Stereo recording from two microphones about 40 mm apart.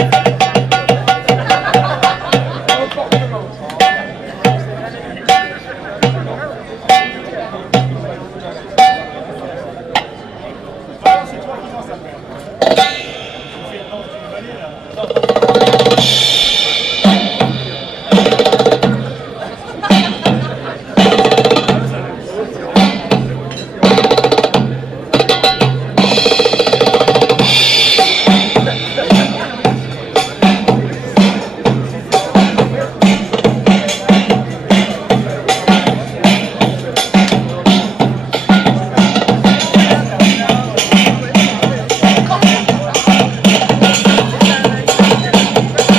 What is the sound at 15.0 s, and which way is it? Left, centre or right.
Drum, centre.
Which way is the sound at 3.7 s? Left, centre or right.
Centre.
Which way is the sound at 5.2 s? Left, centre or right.
Left.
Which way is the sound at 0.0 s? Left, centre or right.
Left.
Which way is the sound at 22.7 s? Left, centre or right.
Centre.